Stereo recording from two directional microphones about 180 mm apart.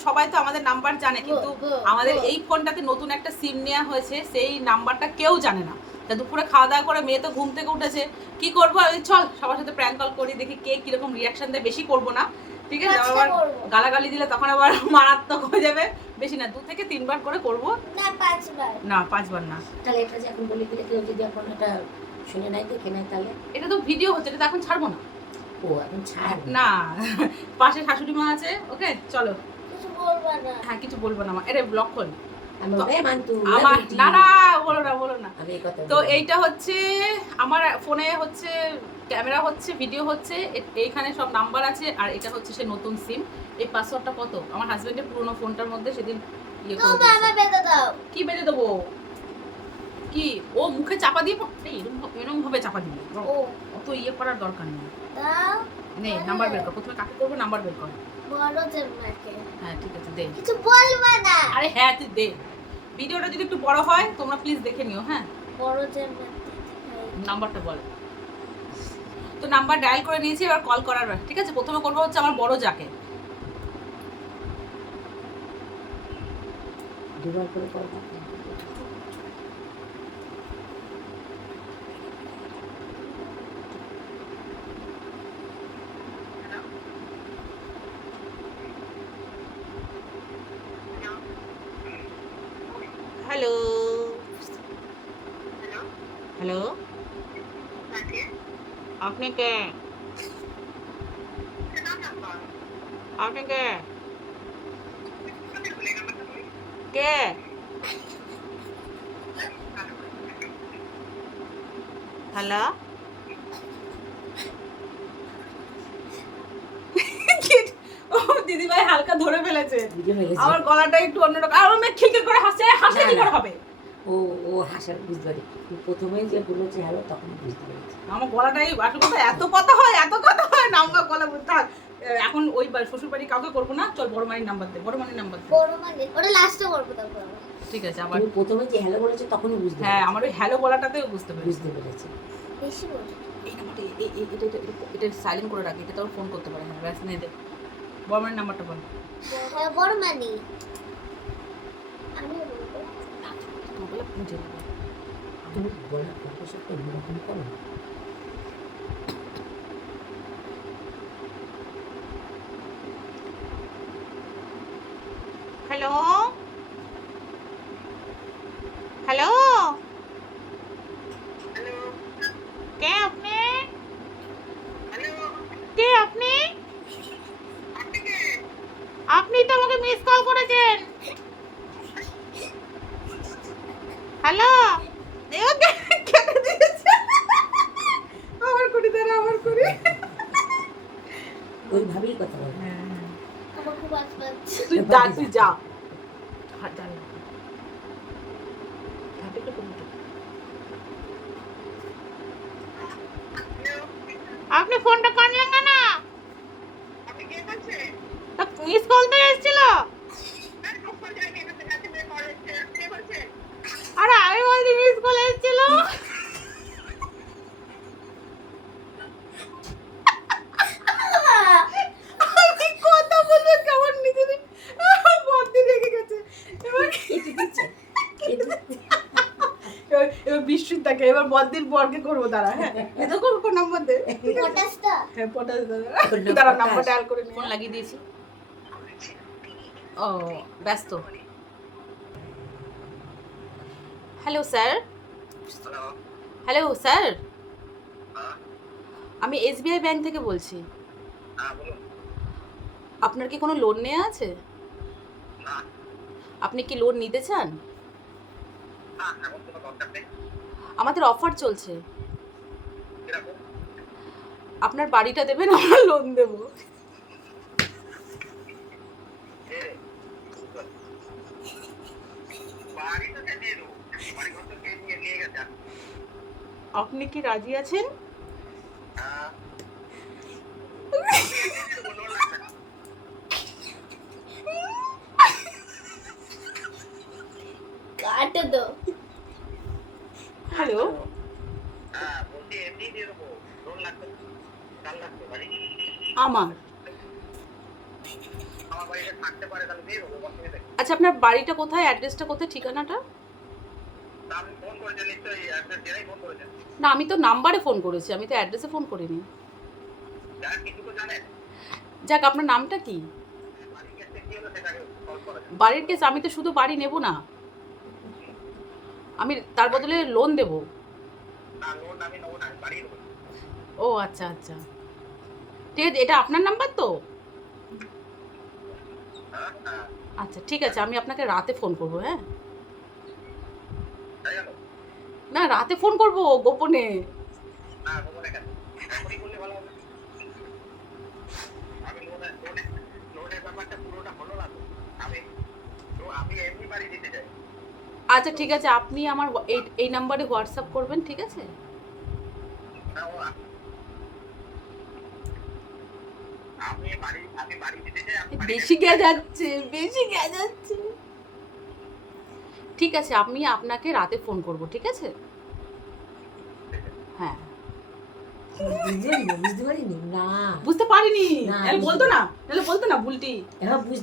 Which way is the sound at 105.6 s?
5° left (ahead or behind).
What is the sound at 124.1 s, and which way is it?
Speech, 70° left (ahead or behind).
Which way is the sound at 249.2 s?
Centre (ahead or behind).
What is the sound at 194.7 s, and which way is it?
Speech, centre (ahead or behind).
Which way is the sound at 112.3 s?
5° left (ahead or behind).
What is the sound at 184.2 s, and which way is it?
Cat, centre (ahead or behind).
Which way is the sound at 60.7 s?
20° right (ahead or behind).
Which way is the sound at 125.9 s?
65° left (ahead or behind).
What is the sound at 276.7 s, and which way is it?
A woman's voice, 5° right (ahead or behind).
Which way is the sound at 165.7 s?
Centre (ahead or behind).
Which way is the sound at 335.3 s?
Centre (ahead or behind).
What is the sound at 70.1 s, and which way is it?
A woman's voice, centre (ahead or behind).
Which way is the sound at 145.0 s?
20° right (ahead or behind).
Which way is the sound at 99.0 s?
Centre (ahead or behind).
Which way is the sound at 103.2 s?
Centre (ahead or behind).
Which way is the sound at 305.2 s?
Centre (ahead or behind).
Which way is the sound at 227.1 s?
75° left (ahead or behind).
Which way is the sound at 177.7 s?
5° left (ahead or behind).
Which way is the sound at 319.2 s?
5° right (ahead or behind).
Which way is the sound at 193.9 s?
35° left (ahead or behind).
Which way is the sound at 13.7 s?
5° left (ahead or behind).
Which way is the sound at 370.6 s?
5° right (ahead or behind).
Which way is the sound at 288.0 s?
30° right (ahead or behind).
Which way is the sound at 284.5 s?
5° right (ahead or behind).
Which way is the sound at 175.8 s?
Centre (ahead or behind).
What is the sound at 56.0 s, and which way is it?
A woman's voice, 5° left (ahead or behind).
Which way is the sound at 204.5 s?
5° right (ahead or behind).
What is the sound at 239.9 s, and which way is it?
A woman's voice, centre (ahead or behind).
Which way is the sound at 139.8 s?
5° left (ahead or behind).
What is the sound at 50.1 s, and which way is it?
A woman's voice, centre (ahead or behind).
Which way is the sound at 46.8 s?
25° right (ahead or behind).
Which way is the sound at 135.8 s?
25° right (ahead or behind).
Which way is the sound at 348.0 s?
5° right (ahead or behind).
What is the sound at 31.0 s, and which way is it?
A woman's voice, 5° left (ahead or behind).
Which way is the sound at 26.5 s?
Centre (ahead or behind).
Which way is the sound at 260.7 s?
Centre (ahead or behind).